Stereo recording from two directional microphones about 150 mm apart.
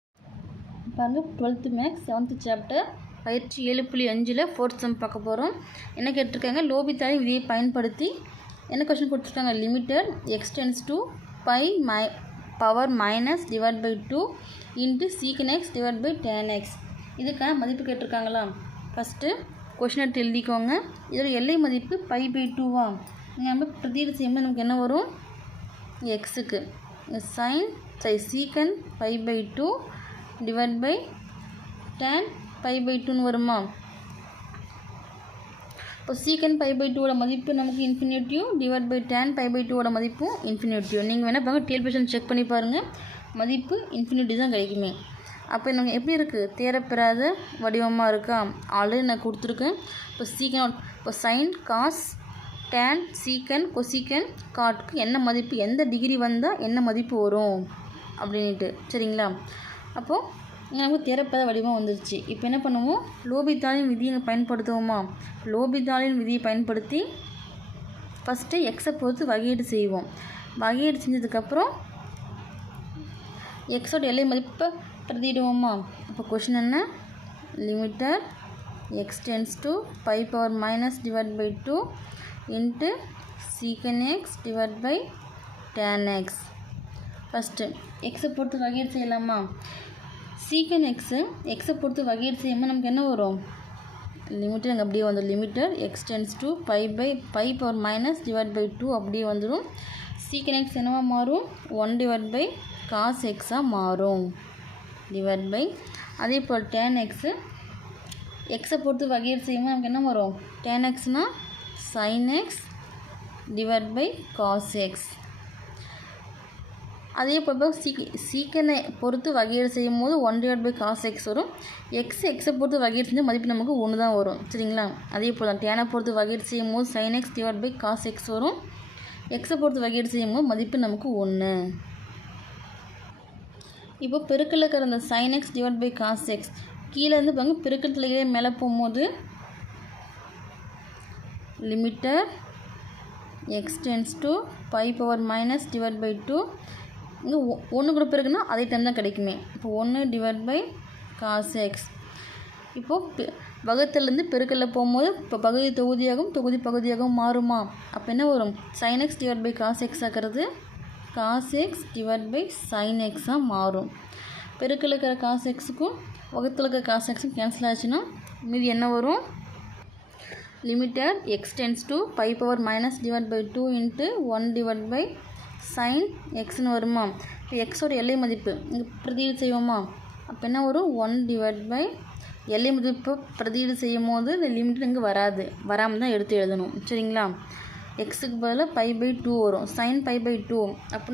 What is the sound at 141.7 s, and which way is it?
A woman's voice, 25° left (ahead or behind).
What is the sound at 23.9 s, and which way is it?
A woman's voice, 50° left (ahead or behind).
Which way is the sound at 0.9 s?
40° left (ahead or behind).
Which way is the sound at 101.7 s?
35° left (ahead or behind).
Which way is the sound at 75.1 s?
50° left (ahead or behind).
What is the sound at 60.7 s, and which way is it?
A woman's voice, 40° left (ahead or behind).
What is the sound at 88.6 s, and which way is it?
A woman's voice, 90° left.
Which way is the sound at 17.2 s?
65° left (ahead or behind).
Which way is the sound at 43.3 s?
60° left (ahead or behind).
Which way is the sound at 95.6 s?
30° left (ahead or behind).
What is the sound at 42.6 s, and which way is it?
Speech, 35° left (ahead or behind).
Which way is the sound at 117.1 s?
25° left (ahead or behind).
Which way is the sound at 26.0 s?
25° left (ahead or behind).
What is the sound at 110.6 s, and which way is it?
A woman's voice, 35° left (ahead or behind).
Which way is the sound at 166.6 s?
30° left (ahead or behind).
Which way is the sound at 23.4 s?
65° left (ahead or behind).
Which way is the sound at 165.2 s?
45° left (ahead or behind).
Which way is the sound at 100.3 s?
45° left (ahead or behind).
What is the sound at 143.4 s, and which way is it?
A woman's voice, 25° left (ahead or behind).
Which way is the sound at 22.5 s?
50° left (ahead or behind).